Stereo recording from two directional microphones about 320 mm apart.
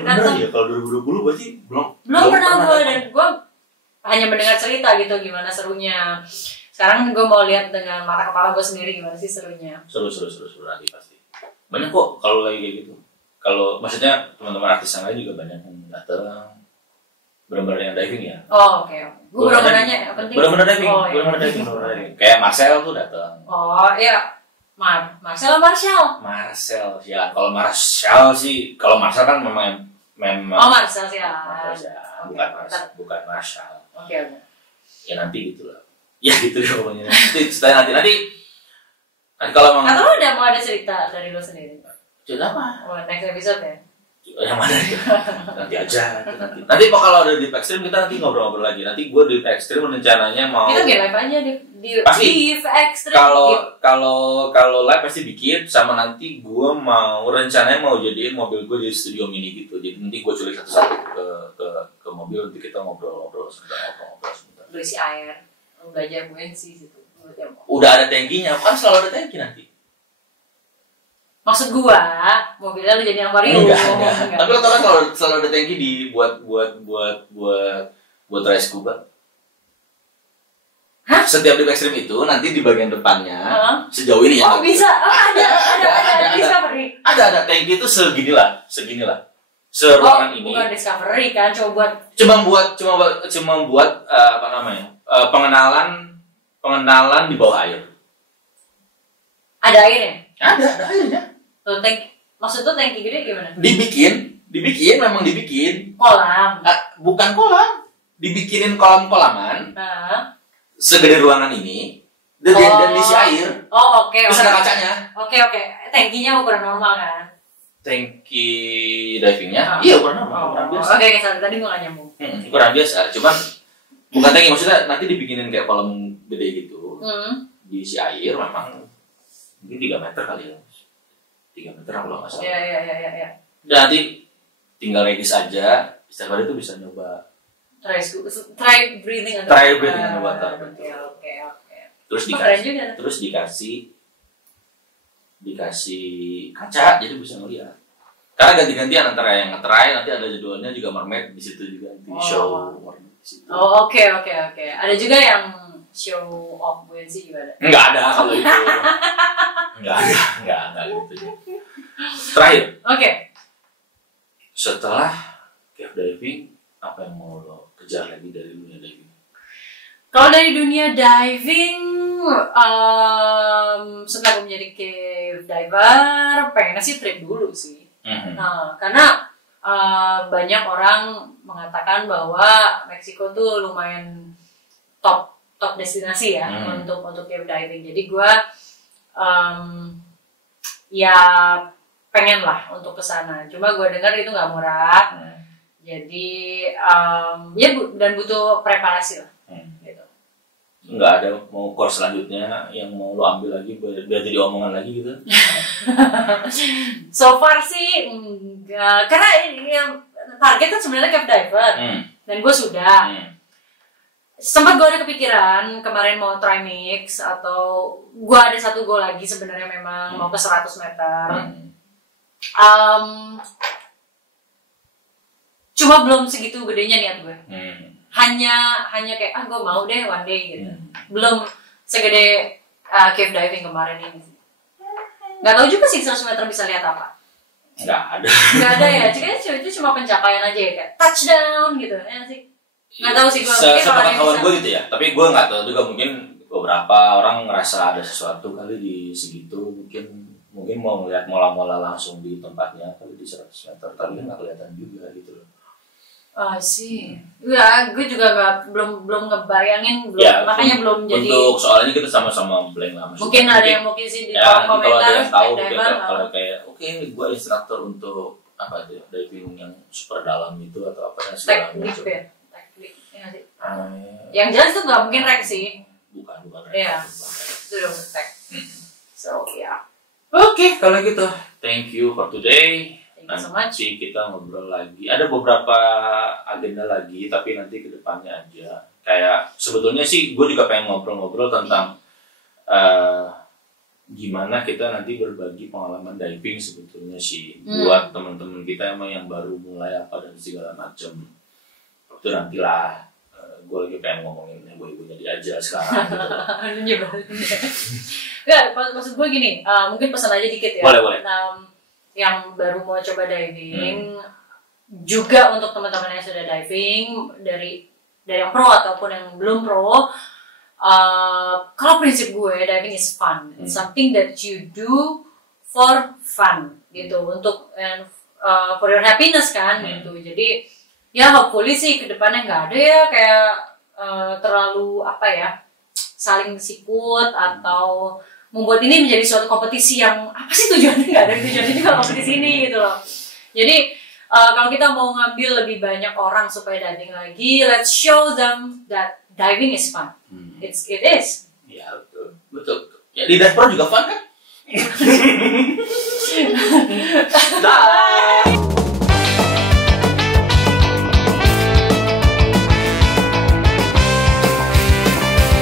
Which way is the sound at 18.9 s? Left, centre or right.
Centre.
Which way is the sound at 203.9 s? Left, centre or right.
Centre.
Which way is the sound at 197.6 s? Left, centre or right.
Centre.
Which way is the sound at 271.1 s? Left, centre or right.
Centre.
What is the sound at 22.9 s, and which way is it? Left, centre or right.
Speech, centre.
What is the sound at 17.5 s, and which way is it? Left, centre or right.
A man's voice, centre.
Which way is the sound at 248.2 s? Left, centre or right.
Centre.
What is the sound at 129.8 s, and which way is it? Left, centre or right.
Speech, centre.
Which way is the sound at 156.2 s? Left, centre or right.
Centre.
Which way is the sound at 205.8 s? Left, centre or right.
Centre.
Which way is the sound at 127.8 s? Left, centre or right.
Centre.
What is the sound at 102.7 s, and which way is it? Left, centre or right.
A man's voice, centre.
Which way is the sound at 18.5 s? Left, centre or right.
Centre.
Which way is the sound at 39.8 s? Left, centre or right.
Centre.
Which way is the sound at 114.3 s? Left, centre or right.
Centre.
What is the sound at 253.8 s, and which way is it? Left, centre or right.
Speech, centre.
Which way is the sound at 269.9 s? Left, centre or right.
Centre.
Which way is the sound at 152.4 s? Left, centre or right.
Centre.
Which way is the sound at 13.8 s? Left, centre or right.
Centre.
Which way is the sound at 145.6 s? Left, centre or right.
Centre.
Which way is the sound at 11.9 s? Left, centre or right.
Left.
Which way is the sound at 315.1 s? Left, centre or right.
Centre.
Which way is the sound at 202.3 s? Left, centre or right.
Centre.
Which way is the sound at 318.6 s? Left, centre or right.
Centre.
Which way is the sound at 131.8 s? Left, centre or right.
Centre.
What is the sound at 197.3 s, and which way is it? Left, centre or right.
A man's voice, centre.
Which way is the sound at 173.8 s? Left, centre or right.
Centre.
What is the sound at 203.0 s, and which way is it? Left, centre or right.
A man's voice, left.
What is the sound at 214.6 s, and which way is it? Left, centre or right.
A child's voice, centre.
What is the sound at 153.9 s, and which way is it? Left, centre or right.
Speech, centre.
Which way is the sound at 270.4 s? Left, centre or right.
Centre.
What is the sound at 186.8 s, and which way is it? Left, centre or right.
A man's voice, centre.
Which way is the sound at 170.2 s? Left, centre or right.
Centre.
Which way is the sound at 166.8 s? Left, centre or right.
Left.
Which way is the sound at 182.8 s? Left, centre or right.
Centre.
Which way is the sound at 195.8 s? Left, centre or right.
Centre.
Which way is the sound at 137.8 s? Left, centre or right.
Centre.